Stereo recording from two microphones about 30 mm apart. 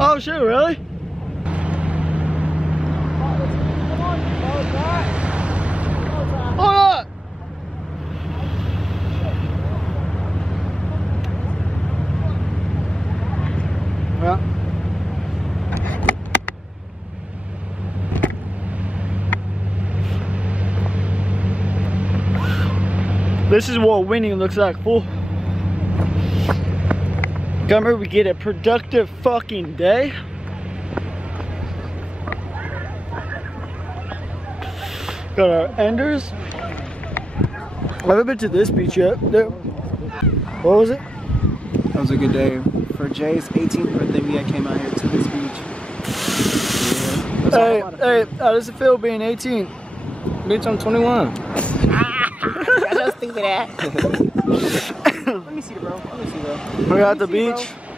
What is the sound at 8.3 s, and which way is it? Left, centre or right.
Vehicle, centre.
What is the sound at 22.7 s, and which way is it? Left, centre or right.
Vehicle, right.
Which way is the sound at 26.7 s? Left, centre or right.
Right.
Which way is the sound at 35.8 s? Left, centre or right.
Right.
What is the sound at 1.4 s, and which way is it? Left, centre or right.
Vehicle, right.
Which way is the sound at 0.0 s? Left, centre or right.
Centre.